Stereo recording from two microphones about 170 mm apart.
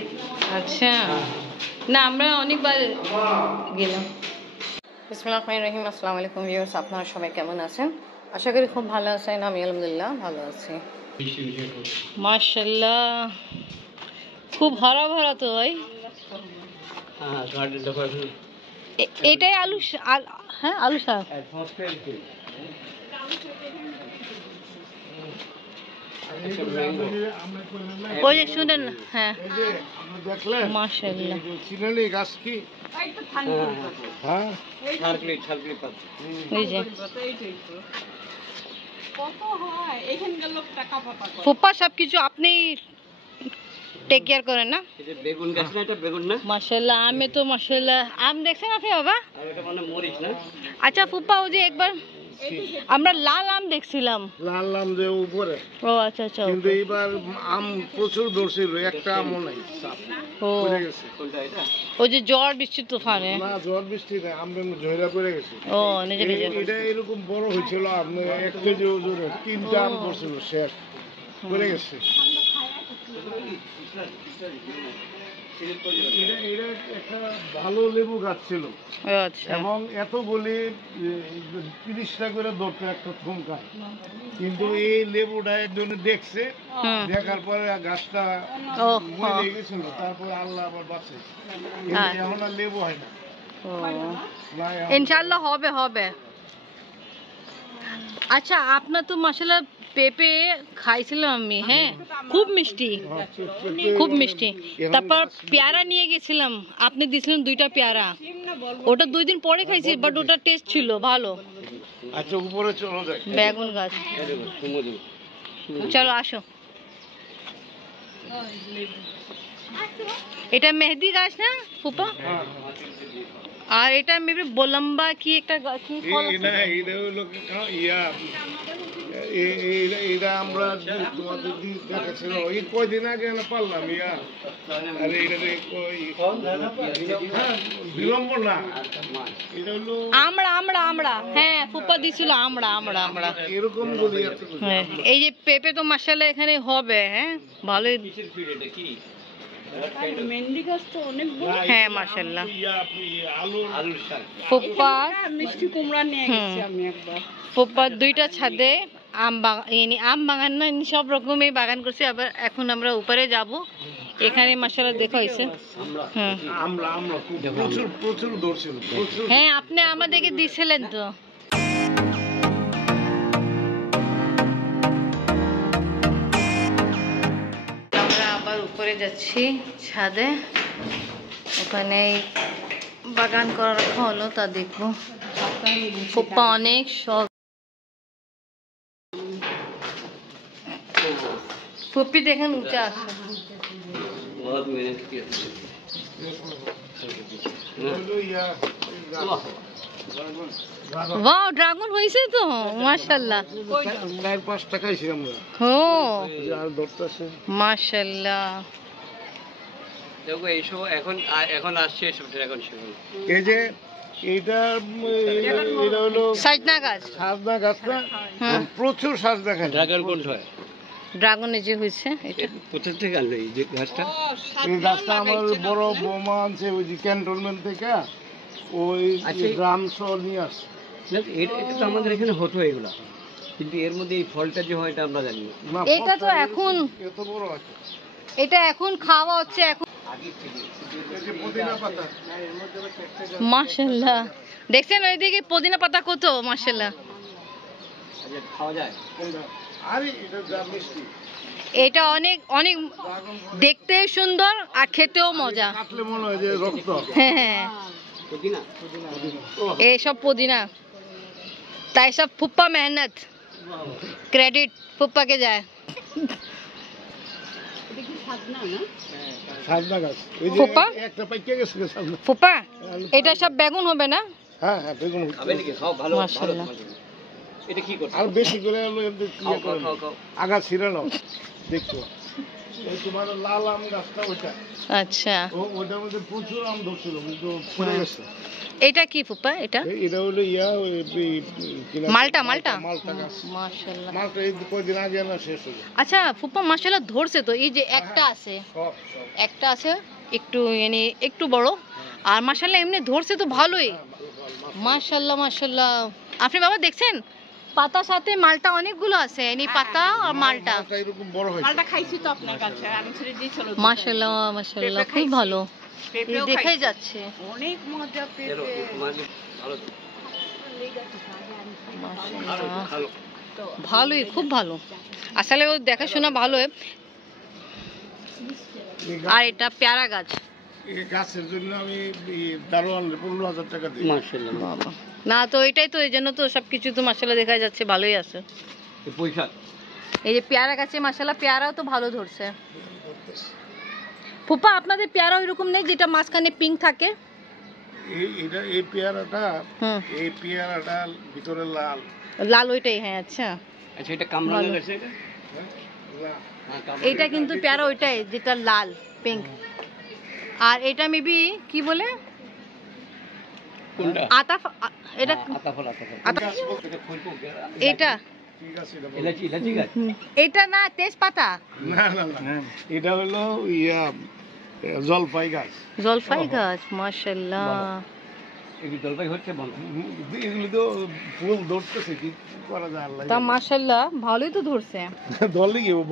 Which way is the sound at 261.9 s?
20° right (ahead or behind).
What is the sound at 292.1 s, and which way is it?
Speech, 5° right (ahead or behind).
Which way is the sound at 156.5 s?
45° left (ahead or behind).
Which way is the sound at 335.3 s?
10° left (ahead or behind).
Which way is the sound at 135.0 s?
75° right (ahead or behind).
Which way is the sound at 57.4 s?
Centre (ahead or behind).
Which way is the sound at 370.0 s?
10° right (ahead or behind).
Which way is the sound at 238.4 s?
20° right (ahead or behind).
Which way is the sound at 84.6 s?
50° right (ahead or behind).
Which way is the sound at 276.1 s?
10° right (ahead or behind).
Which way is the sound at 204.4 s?
5° left (ahead or behind).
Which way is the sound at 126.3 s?
90° right.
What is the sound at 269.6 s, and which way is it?
Speech, 50° left (ahead or behind).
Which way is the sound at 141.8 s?
50° right (ahead or behind).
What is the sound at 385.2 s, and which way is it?
Speech, 35° right (ahead or behind).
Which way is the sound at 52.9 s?
15° right (ahead or behind).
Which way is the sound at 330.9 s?
80° left.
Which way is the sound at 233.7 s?
55° right (ahead or behind).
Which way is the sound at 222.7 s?
65° right (ahead or behind).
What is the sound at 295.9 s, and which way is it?
Speech, 10° left (ahead or behind).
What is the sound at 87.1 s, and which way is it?
Speech, 70° right (ahead or behind).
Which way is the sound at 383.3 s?
20° left (ahead or behind).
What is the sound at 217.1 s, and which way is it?
Speech, 30° left (ahead or behind).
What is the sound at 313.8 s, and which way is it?
Speech, 25° right (ahead or behind).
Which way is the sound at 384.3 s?
10° left (ahead or behind).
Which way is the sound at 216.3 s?
Centre (ahead or behind).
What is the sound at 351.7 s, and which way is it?
Speech, 20° right (ahead or behind).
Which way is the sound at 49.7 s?
50° left (ahead or behind).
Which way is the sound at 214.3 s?
50° left (ahead or behind).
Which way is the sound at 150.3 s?
35° left (ahead or behind).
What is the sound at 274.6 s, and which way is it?
Speech, 55° left (ahead or behind).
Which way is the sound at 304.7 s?
30° left (ahead or behind).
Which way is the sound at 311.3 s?
40° left (ahead or behind).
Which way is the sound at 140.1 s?
20° right (ahead or behind).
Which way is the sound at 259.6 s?
20° right (ahead or behind).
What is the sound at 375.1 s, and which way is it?
A man's voice, 25° right (ahead or behind).